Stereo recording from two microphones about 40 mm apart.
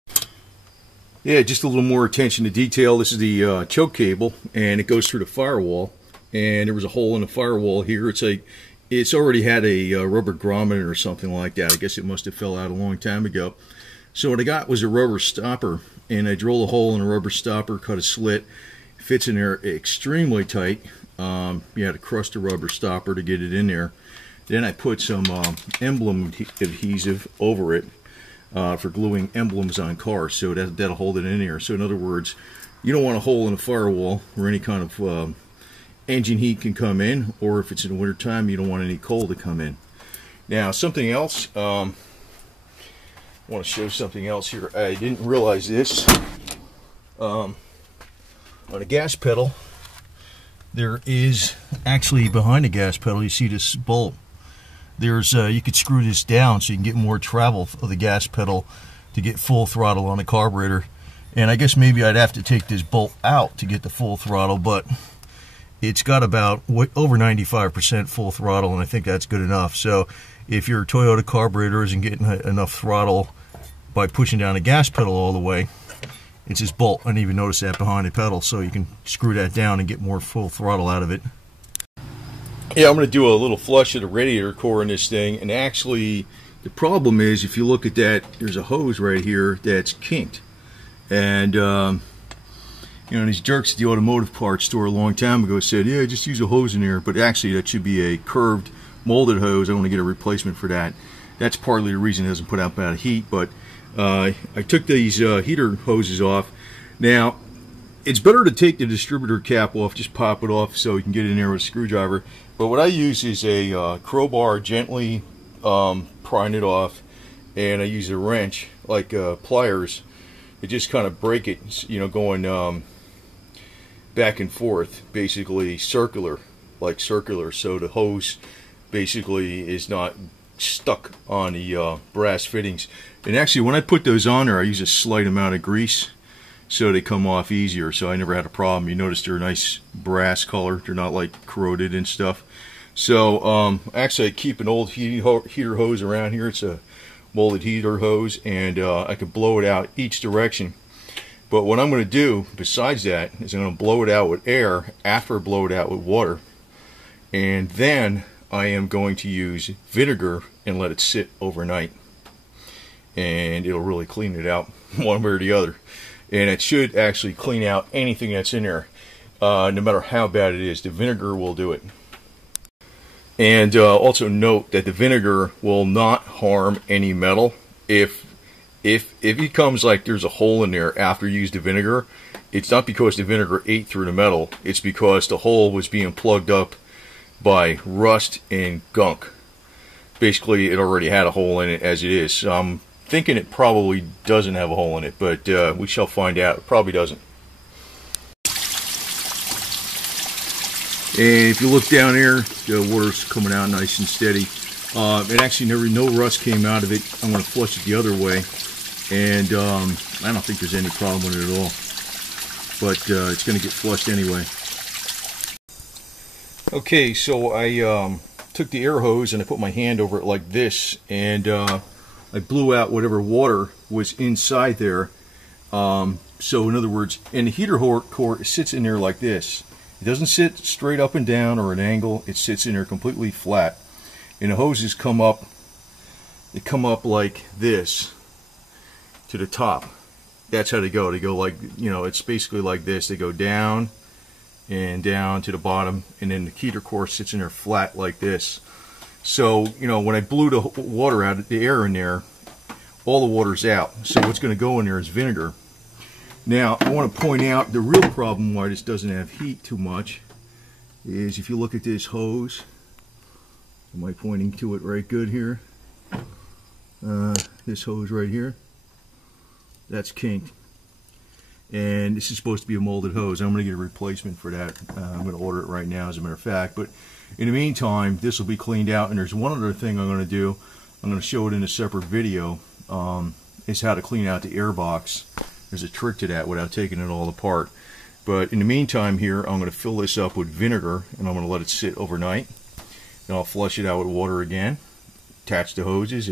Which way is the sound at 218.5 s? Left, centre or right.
Right.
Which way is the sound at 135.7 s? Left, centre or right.
Left.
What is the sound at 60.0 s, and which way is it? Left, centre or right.
Speech, centre.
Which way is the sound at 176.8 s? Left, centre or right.
Centre.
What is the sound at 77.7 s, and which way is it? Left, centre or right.
Speech, centre.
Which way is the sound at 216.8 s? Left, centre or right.
Centre.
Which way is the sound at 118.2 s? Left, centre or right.
Centre.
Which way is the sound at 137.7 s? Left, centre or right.
Centre.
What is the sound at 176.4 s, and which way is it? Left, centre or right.
Speech, right.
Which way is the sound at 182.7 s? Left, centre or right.
Centre.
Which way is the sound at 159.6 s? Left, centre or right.
Centre.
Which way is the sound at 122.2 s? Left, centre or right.
Centre.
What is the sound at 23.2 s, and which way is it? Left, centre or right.
Speech, centre.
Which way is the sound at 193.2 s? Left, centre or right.
Centre.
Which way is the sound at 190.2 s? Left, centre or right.
Centre.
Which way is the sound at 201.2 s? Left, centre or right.
Centre.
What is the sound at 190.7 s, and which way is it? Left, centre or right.
Speech, centre.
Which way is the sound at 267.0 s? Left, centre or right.
Centre.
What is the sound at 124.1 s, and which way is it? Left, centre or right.
Speech, left.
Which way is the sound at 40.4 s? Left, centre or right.
Centre.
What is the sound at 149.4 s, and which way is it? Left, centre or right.
Speech, left.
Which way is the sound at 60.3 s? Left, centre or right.
Centre.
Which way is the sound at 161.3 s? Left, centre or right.
Centre.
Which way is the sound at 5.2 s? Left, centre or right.
Right.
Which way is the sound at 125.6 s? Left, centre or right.
Centre.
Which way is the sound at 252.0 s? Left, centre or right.
Centre.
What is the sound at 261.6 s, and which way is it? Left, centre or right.
Speech, right.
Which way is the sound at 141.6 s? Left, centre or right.
Centre.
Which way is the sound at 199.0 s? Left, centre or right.
Centre.